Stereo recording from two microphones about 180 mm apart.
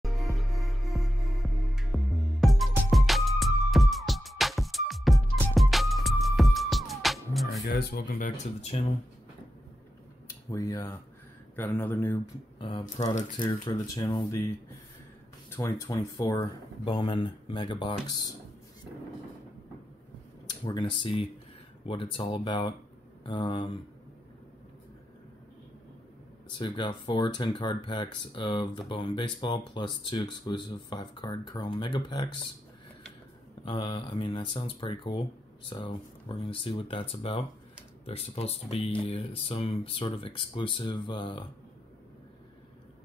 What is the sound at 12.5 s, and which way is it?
Speech, 25° left (ahead or behind).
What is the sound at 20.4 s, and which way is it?
Speech, 25° left (ahead or behind).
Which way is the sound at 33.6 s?
25° left (ahead or behind).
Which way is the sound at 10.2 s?
15° left (ahead or behind).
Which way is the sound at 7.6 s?
60° left (ahead or behind).